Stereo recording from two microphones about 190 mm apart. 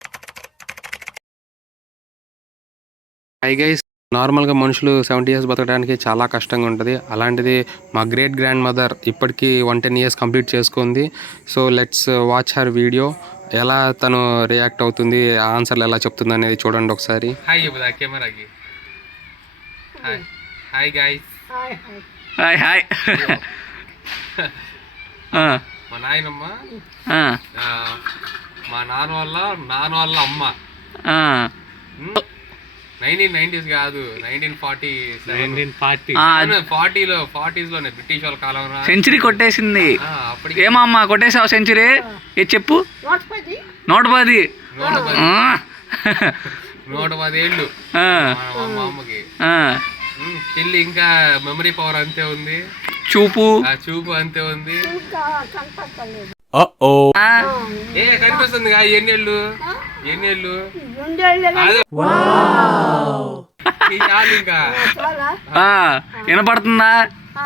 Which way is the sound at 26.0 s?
30° right (ahead or behind).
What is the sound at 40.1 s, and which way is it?
Speech, 25° right (ahead or behind).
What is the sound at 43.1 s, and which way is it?
Speech, 20° right (ahead or behind).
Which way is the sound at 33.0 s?
30° right (ahead or behind).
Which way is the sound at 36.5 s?
30° right (ahead or behind).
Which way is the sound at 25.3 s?
5° right (ahead or behind).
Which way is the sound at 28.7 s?
30° right (ahead or behind).